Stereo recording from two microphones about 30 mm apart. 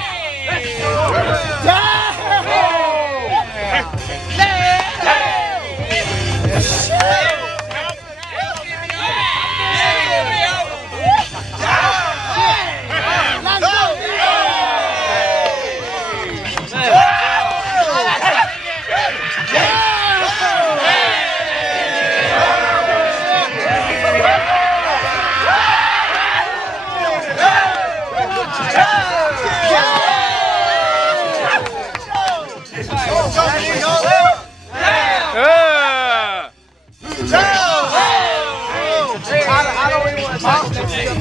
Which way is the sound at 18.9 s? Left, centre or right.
Centre.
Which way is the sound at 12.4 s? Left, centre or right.
Right.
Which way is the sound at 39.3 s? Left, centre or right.
Centre.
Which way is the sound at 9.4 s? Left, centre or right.
Right.